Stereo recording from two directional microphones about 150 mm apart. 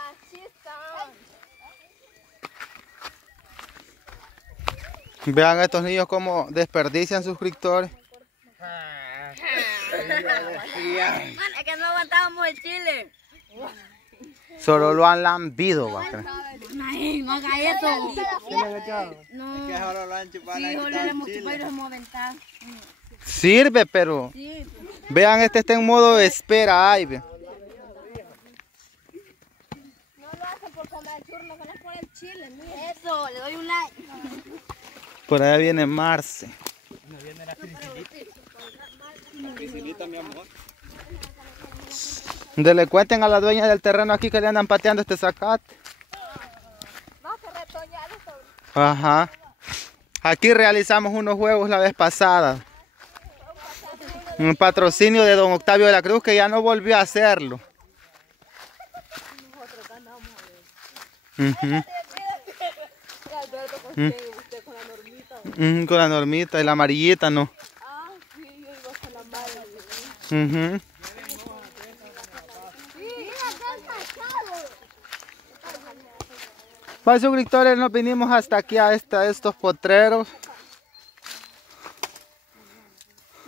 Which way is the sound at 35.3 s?
25° left (ahead or behind).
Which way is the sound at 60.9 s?
Centre (ahead or behind).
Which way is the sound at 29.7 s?
60° left (ahead or behind).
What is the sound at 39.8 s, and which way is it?
Speech, 55° right (ahead or behind).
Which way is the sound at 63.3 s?
20° left (ahead or behind).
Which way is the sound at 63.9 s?
15° left (ahead or behind).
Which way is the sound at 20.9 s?
80° right.